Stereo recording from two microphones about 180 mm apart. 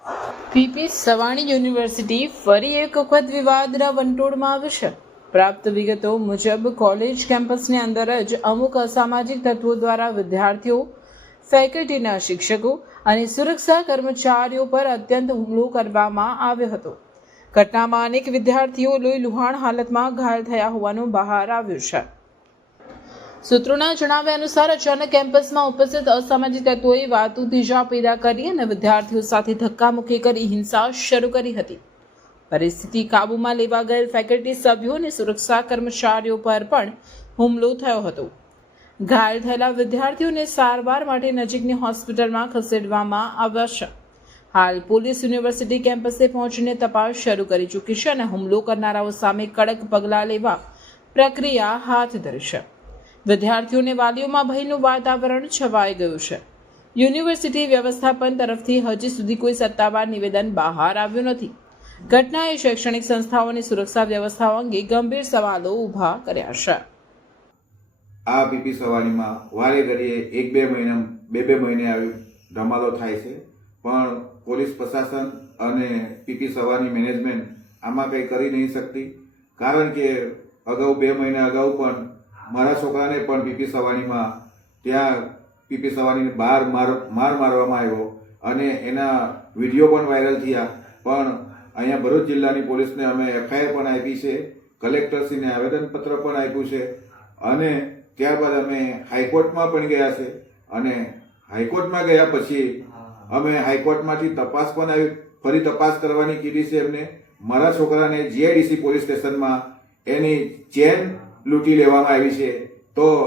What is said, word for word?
PP Savani university ફરી એક વખત વિવાદના વંટોળમાં આવશે. પ્રાપ્ત વિગતો મુજબ કોલેજ કેમ્પસની અંદર જ અમુક અસામાજિક તત્વો દ્વારા વિદ્યાર્થીઓ, ફેકલ્ટીના શિક્ષકો અને સુરક્ષા કર્મચારીઓ પર અત્યંત હુમલો કરવામાં આવ્યો હતો. ઘટનામાં અનેક વિદ્યાર્થીઓ લોહી લુહાણ હાલતમાં ઘાયલ થયા હોવાનું બહાર આવ્યું છે. સૂત્રોના જણાવ્યા અનુસાર અચાનક કેમ્પસમાં ઉપસ્થિત અસામાજિક તત્વોએ વાતું ત્રીજા પેદા કરી અને વિદ્યાર્થીઓ સાથે ધક્કામુક્કી કરી હિંસા શરૂ કરી હતી. પરિસ્થિતિ કાબૂમાં લેવા ગયેલ ફેકલ્ટી સભ્યો અને સુરક્ષા કર્મચારીઓ પર પણ હુમલો થયો હતો. ઘાયલ થયેલા વિદ્યાર્થીઓને સારવાર માટે નજીકની હોસ્પિટલમાં ખસેડવામાં આવ્યા છે. હાલ પોલીસ યુનિવર્સિટી કેમ્પસે પહોંચીને તપાસ શરૂ કરી ચૂકી છે અને હુમલો કરનારાઓ સામે કડક પગલાં લેવા પ્રક્રિયા હાથ ધરી છે. વિદ્યાર્થીઓને વાલીઓમાં ભયનું વાતાવરણ છવાઈ ગયું છે. યુનિવર્સિટી વ્યવસ્થાપન તરફથી હજી સુધી કોઈ સત્તાવાર નિવેદન બહાર આવ્યું નથી. ઘટનાએ શૈક્ષણિક સંસ્થાઓની સુરક્ષા વ્યવસ્થાઓ અંગે ગંભીર સવાલો ઊભા કર્યા છે. આ પીપી સવાણીમાં વારે ઘડીએ એક બે મહિના બે બે મહિને આવી ધમાલો થાય છે, પણ પોલીસ પ્રશાસન અને પીપી સવાણી મેનેજમેન્ટ આમાં કંઈ કરી નહીં શકતી. કારણ કે અગાઉ બે મહિના અગાઉ પણ મારા છોકરાને પણ પીપી સવાણીમાં ત્યાં પીપી સવાણીની બહાર માર માર મારવામાં આવ્યો અને એના વિડીયો પણ વાયરલ થયા. પણ અહીંયા ભરૂચ જિલ્લાની પોલીસને અમે એફઆઈઆર પણ આપી છે, કલેક્ટરશ્રીને આવેદનપત્ર પણ આપ્યું છે અને ત્યારબાદ અમે હાઈકોર્ટમાં પણ ગયા છે. અને હાઈકોર્ટમાં ગયા પછી અમે હાઈકોર્ટમાંથી તપાસ પણ આવી ફરી તપાસ કરવાની કીધી છે એમને. મારા છોકરાને જીઆઈડીસી પોલીસ સ્ટેશનમાં એની ચેન લૂંટી લેવામાં આવી છે. તો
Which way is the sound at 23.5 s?
Centre (ahead or behind).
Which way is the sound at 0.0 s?
Centre (ahead or behind).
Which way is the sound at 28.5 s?
5° right (ahead or behind).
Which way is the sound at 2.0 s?
5° right (ahead or behind).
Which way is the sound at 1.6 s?
15° right (ahead or behind).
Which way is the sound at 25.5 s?
Centre (ahead or behind).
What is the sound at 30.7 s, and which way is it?
A woman's voice, centre (ahead or behind).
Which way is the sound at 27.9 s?
15° right (ahead or behind).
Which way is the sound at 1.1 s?
10° left (ahead or behind).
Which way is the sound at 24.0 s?
15° right (ahead or behind).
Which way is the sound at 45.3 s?
10° left (ahead or behind).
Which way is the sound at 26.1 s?
25° right (ahead or behind).